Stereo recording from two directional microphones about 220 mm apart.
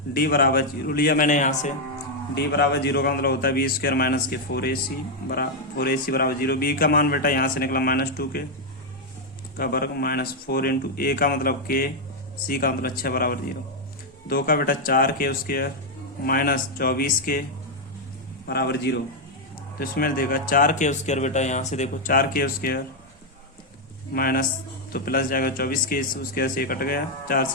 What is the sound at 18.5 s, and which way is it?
A man's voice, 45° left (ahead or behind).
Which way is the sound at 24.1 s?
45° left (ahead or behind).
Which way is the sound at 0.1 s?
45° left (ahead or behind).